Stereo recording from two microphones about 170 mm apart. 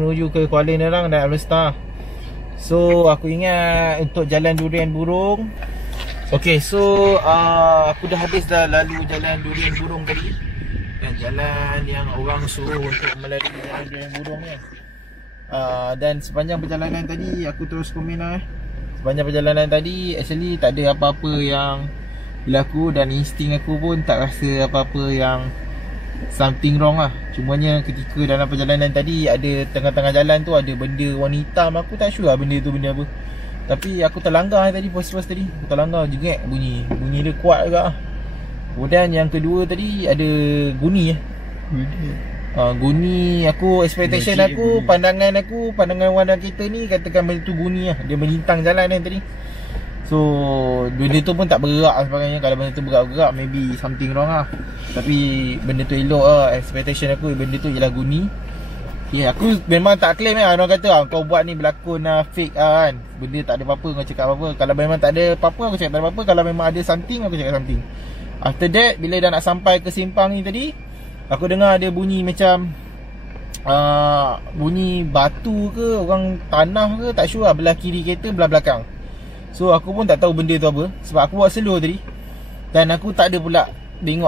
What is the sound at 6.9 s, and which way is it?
Speech, 35° right (ahead or behind).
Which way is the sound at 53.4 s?
15° right (ahead or behind).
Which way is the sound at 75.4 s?
30° right (ahead or behind).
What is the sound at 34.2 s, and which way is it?
Speech, 30° right (ahead or behind).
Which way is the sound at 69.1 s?
30° right (ahead or behind).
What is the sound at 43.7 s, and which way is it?
Speech, 30° right (ahead or behind).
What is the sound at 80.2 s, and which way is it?
Speech, 25° right (ahead or behind).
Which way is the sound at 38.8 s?
15° right (ahead or behind).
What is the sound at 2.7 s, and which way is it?
Speech, 10° right (ahead or behind).